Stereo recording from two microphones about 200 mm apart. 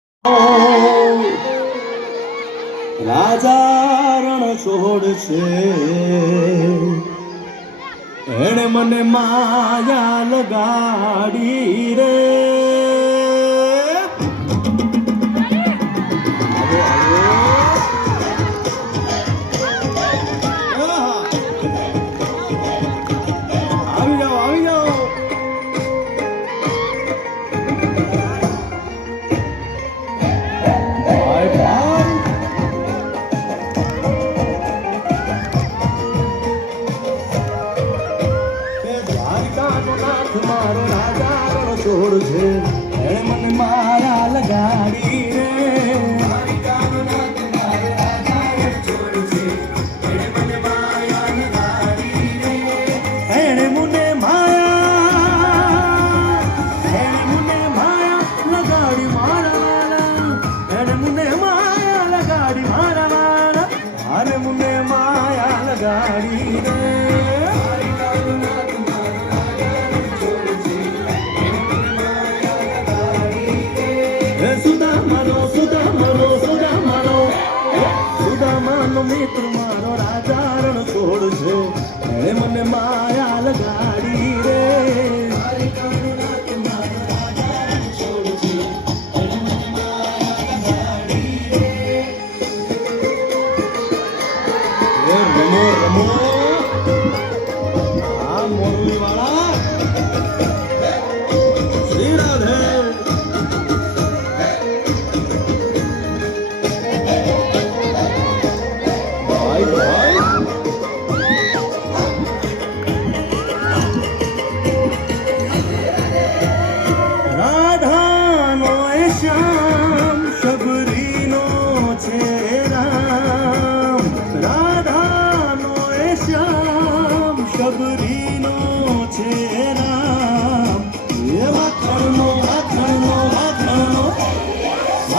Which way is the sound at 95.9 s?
40° right (ahead or behind).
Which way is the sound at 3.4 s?
35° right (ahead or behind).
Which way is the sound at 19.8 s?
35° right (ahead or behind).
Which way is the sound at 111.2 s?
30° right (ahead or behind).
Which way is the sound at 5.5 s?
40° right (ahead or behind).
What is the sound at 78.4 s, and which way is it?
Music, 60° right (ahead or behind).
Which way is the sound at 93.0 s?
55° right (ahead or behind).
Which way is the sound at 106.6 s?
40° left (ahead or behind).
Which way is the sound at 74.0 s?
50° right (ahead or behind).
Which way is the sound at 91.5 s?
45° right (ahead or behind).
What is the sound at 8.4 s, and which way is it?
Music, 40° right (ahead or behind).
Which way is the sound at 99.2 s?
30° left (ahead or behind).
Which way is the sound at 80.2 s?
55° right (ahead or behind).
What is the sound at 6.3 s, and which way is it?
Carnatic music, 45° right (ahead or behind).